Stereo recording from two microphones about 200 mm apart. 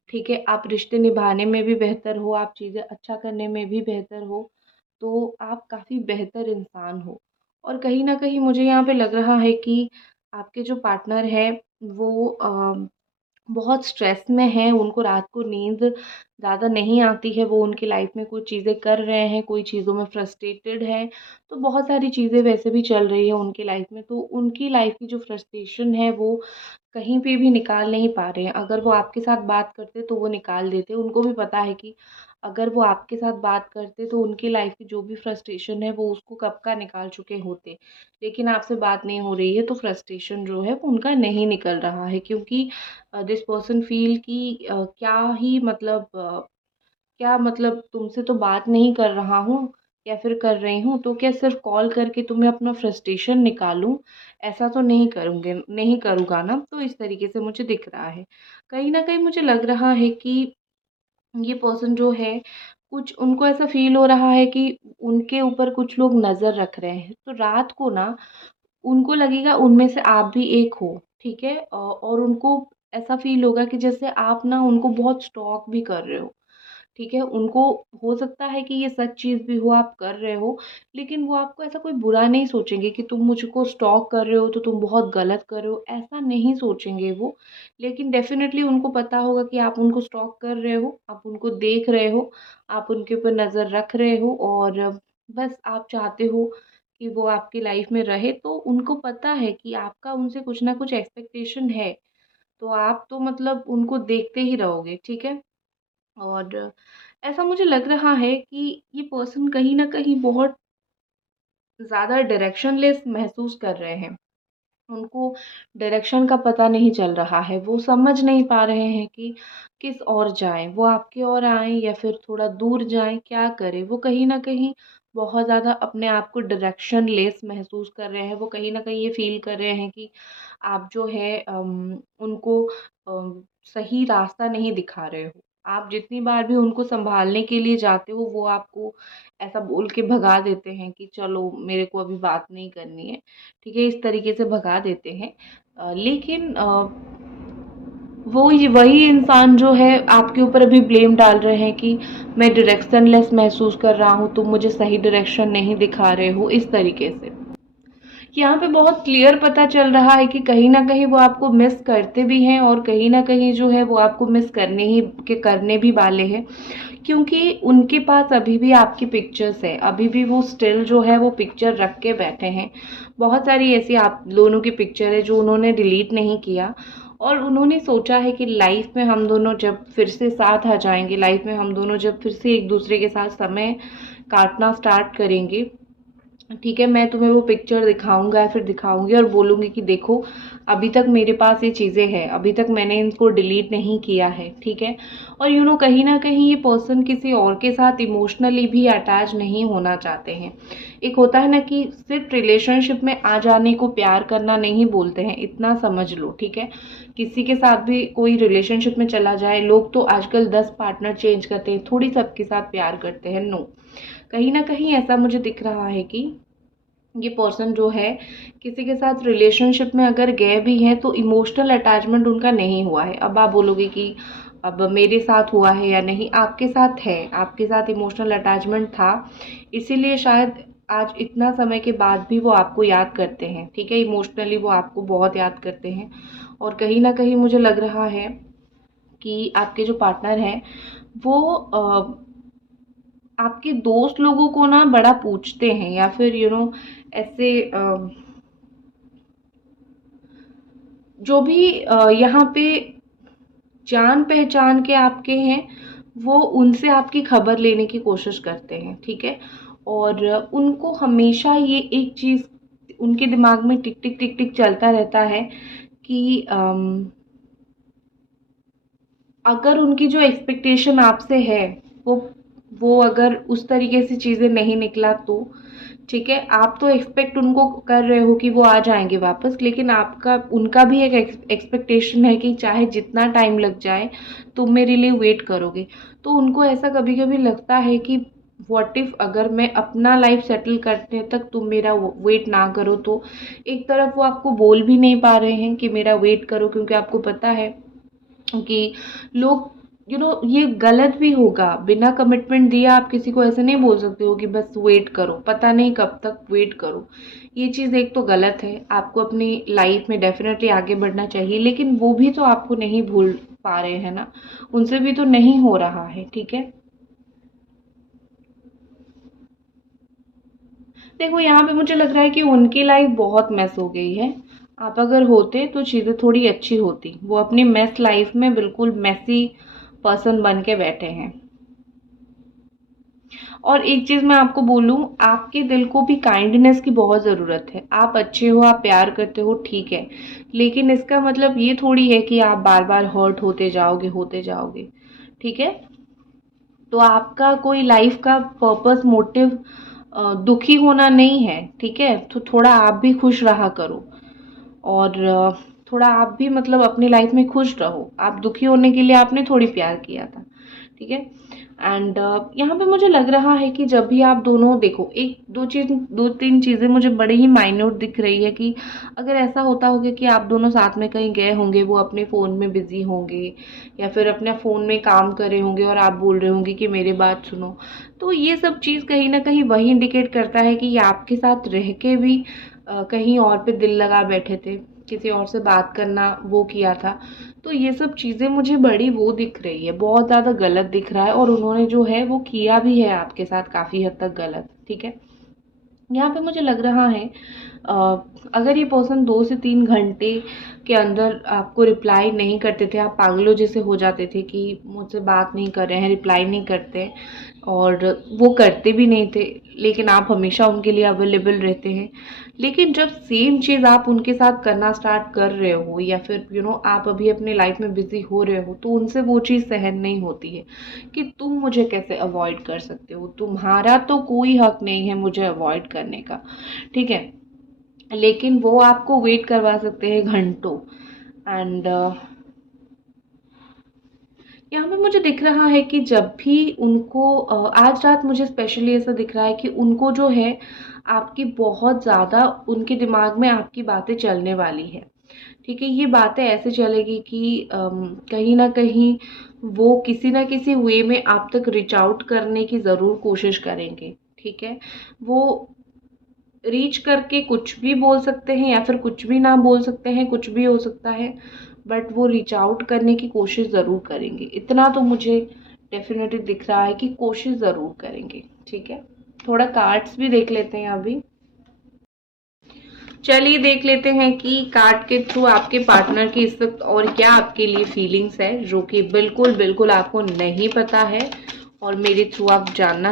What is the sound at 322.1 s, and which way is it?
A woman's voice, 35° right (ahead or behind).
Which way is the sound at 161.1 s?
45° right (ahead or behind).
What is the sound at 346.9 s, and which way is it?
A woman's voice, 40° right (ahead or behind).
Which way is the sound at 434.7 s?
45° right (ahead or behind).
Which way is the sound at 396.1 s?
35° right (ahead or behind).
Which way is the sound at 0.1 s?
45° right (ahead or behind).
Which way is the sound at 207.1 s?
35° right (ahead or behind).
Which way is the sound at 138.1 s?
45° right (ahead or behind).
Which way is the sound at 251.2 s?
45° right (ahead or behind).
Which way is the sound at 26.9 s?
40° right (ahead or behind).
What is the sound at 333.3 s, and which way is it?
A woman's voice, 35° right (ahead or behind).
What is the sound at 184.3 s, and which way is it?
A woman's voice, 40° right (ahead or behind).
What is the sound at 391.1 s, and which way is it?
A woman's voice, 35° right (ahead or behind).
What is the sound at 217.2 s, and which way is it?
A woman's voice, 45° right (ahead or behind).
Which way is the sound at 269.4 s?
45° right (ahead or behind).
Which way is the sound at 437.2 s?
50° right (ahead or behind).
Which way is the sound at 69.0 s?
45° right (ahead or behind).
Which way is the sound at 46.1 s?
45° right (ahead or behind).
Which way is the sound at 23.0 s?
30° right (ahead or behind).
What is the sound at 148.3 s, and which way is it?
A woman's voice, 45° right (ahead or behind).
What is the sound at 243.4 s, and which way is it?
A woman's voice, 40° right (ahead or behind).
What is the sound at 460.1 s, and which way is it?
A woman's voice, 50° right (ahead or behind).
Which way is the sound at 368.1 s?
50° right (ahead or behind).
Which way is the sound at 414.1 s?
45° right (ahead or behind).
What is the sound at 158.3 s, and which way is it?
A woman's voice, 40° right (ahead or behind).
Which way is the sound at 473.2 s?
55° right (ahead or behind).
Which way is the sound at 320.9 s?
35° right (ahead or behind).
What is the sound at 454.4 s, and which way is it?
Speech, 50° right (ahead or behind).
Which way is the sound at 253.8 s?
45° right (ahead or behind).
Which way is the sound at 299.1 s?
45° right (ahead or behind).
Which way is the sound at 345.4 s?
40° right (ahead or behind).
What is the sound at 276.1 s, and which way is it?
A woman's voice, 45° right (ahead or behind).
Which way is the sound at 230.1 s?
45° right (ahead or behind).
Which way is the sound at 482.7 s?
50° right (ahead or behind).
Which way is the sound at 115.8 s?
40° right (ahead or behind).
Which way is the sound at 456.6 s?
50° right (ahead or behind).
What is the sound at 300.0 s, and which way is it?
A woman's voice, 40° right (ahead or behind).